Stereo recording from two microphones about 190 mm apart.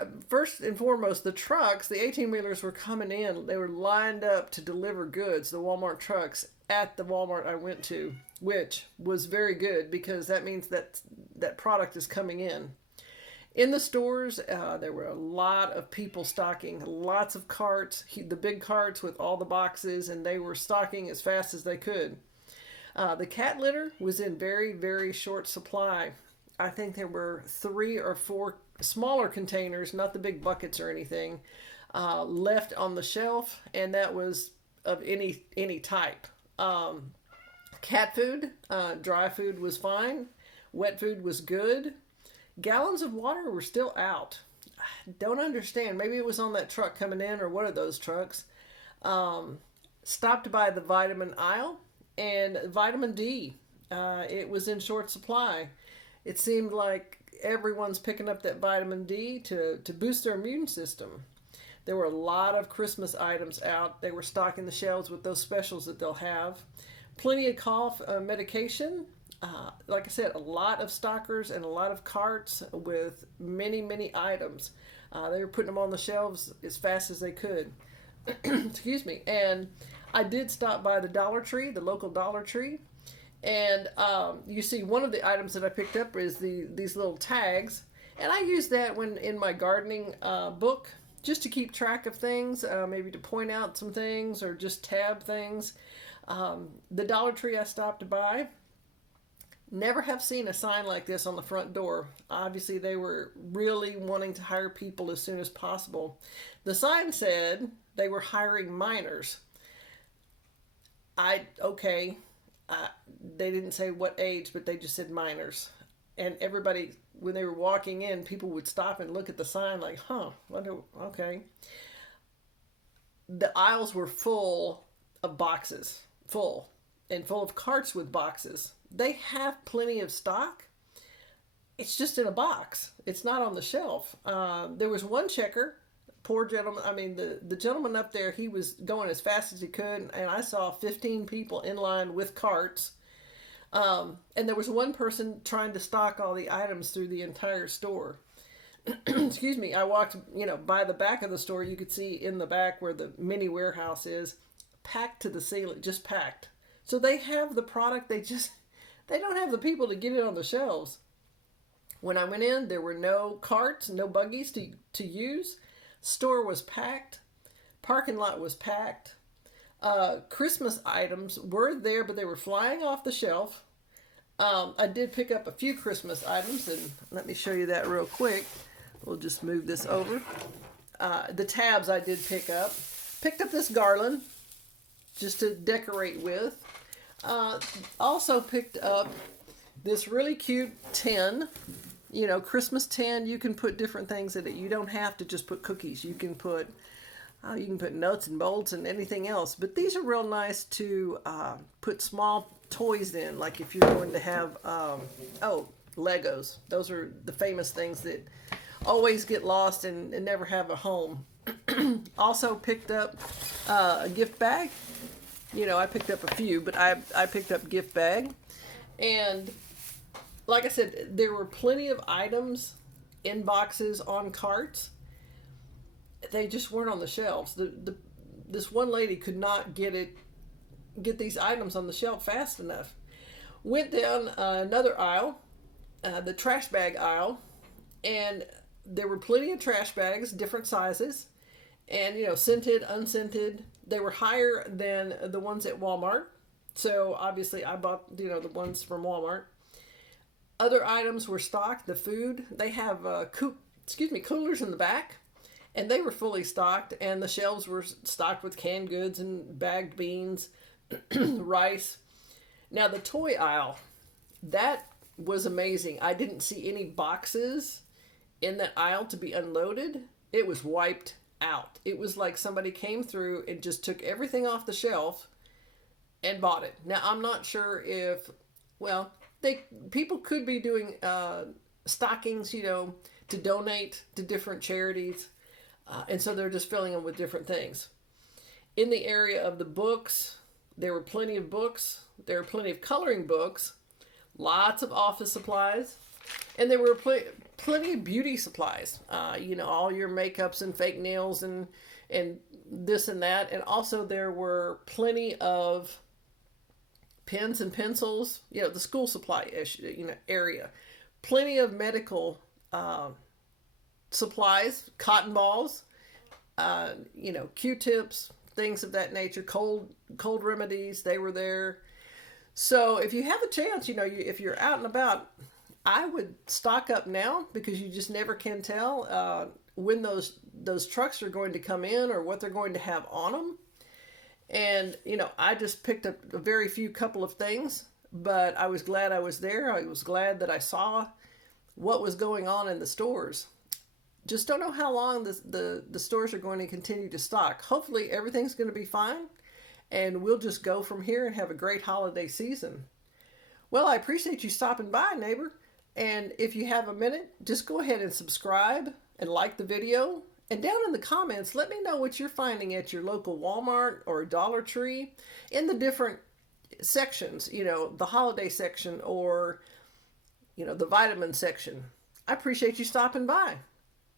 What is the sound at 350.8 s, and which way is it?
Speech, 20° right (ahead or behind).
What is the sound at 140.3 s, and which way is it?
Speech, 25° right (ahead or behind).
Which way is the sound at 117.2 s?
20° right (ahead or behind).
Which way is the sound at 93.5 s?
20° right (ahead or behind).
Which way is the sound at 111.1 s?
25° right (ahead or behind).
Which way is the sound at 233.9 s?
25° right (ahead or behind).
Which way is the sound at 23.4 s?
25° right (ahead or behind).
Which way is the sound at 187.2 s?
20° right (ahead or behind).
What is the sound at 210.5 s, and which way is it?
Speech, 25° right (ahead or behind).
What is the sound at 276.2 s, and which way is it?
Speech, 25° right (ahead or behind).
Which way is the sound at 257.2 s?
25° right (ahead or behind).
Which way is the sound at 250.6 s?
25° right (ahead or behind).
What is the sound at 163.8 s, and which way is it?
Speech, 25° right (ahead or behind).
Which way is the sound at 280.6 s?
20° right (ahead or behind).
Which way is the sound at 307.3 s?
20° right (ahead or behind).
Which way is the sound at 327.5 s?
20° right (ahead or behind).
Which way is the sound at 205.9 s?
15° right (ahead or behind).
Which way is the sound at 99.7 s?
20° right (ahead or behind).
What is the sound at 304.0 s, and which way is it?
Speech, 20° right (ahead or behind).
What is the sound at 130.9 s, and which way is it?
Tick-tock, 25° right (ahead or behind).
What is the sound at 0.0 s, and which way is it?
Speech, 20° right (ahead or behind).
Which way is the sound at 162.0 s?
20° right (ahead or behind).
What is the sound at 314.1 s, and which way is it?
Speech, 20° right (ahead or behind).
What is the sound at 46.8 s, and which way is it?
Speech, 25° right (ahead or behind).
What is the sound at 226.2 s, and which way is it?
Speech, 25° right (ahead or behind).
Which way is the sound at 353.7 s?
20° right (ahead or behind).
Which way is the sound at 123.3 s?
20° right (ahead or behind).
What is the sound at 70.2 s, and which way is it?
A woman's voice, 25° right (ahead or behind).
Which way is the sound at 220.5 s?
25° right (ahead or behind).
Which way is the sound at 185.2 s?
20° right (ahead or behind).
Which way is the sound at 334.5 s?
20° right (ahead or behind).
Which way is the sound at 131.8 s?
25° right (ahead or behind).